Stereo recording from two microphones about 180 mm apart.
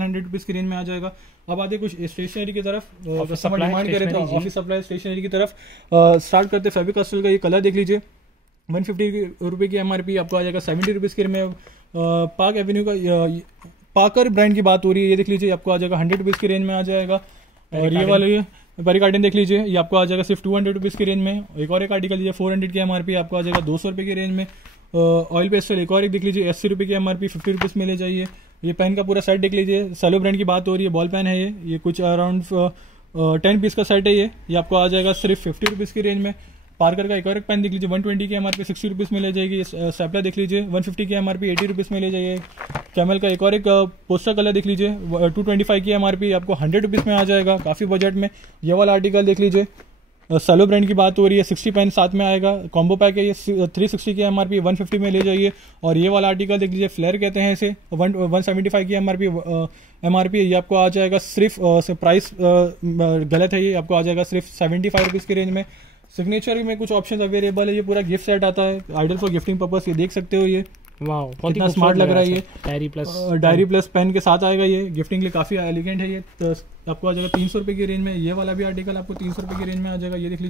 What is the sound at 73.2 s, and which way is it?
A man's voice, 40° right (ahead or behind).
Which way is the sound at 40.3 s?
45° right (ahead or behind).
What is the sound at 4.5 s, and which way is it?
Speech, 75° right (ahead or behind).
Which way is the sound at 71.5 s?
45° right (ahead or behind).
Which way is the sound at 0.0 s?
50° right (ahead or behind).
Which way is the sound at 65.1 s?
60° right (ahead or behind).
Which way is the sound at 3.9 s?
60° right (ahead or behind).